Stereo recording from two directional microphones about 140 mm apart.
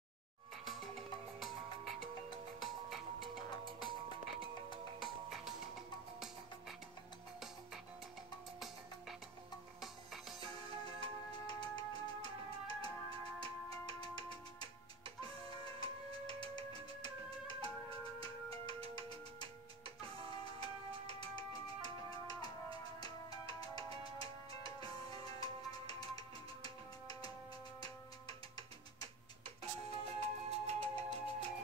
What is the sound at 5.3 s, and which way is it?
Music, centre (ahead or behind).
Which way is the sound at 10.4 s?
40° right (ahead or behind).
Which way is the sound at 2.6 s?
Centre (ahead or behind).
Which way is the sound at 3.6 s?
35° right (ahead or behind).